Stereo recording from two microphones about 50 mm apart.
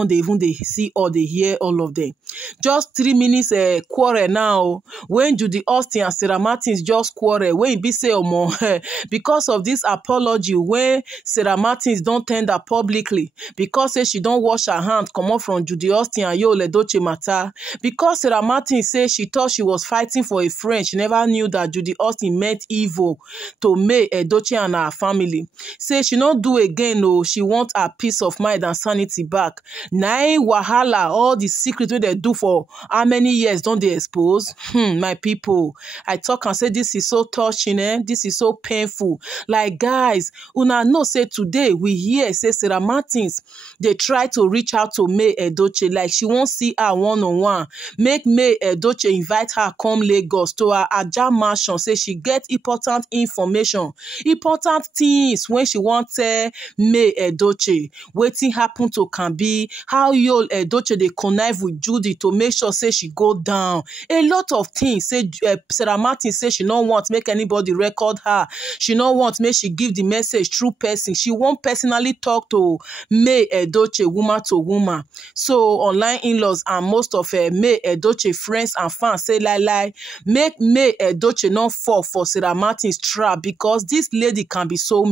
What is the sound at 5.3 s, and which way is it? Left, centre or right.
Speech, centre.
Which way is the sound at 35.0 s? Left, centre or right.
Centre.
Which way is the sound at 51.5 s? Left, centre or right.
Centre.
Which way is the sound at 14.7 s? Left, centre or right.
Right.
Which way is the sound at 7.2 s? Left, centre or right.
Right.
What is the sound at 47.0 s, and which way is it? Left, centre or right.
Speech, centre.